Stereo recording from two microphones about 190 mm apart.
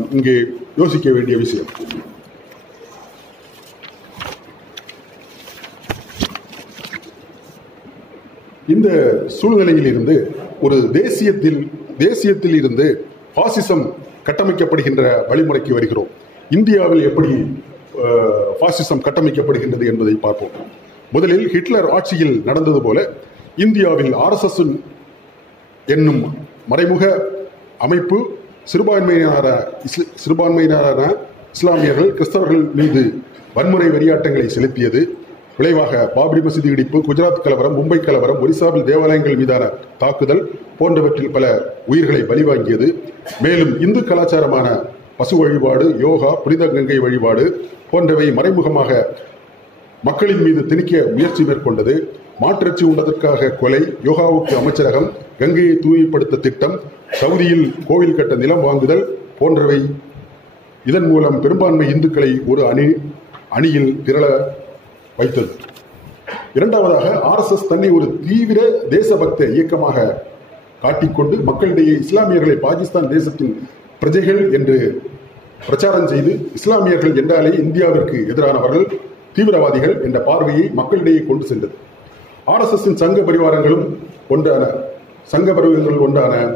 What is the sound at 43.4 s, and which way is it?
A man's voice, 45° left (ahead or behind).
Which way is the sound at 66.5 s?
45° left (ahead or behind).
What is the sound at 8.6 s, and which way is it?
A man's voice, 45° left (ahead or behind).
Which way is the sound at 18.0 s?
45° left (ahead or behind).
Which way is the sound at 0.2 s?
45° left (ahead or behind).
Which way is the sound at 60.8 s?
45° left (ahead or behind).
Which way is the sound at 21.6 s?
45° left (ahead or behind).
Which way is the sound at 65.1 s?
45° left (ahead or behind).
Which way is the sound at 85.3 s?
45° left (ahead or behind).